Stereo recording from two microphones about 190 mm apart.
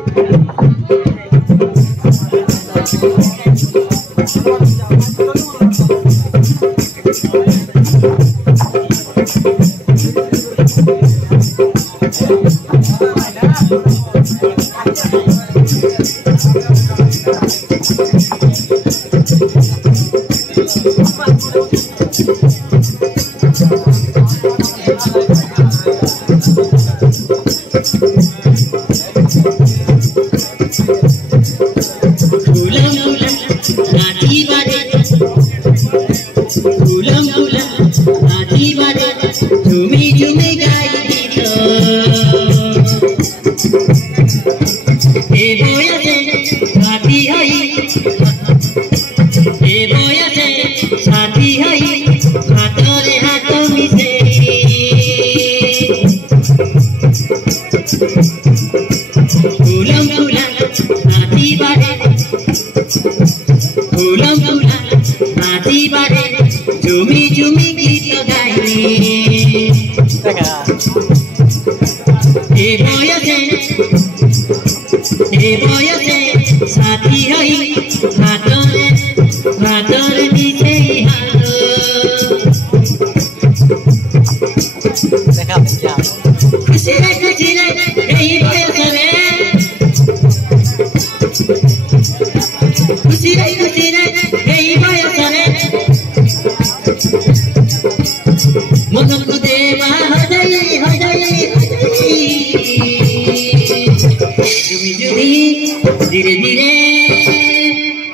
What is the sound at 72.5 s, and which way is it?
Music, 65° left (ahead or behind).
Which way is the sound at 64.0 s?
65° left (ahead or behind).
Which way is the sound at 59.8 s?
65° left (ahead or behind).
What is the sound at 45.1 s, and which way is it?
Music, 65° left (ahead or behind).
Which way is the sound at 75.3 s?
65° left (ahead or behind).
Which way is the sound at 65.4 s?
65° left (ahead or behind).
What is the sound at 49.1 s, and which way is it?
Music, 65° left (ahead or behind).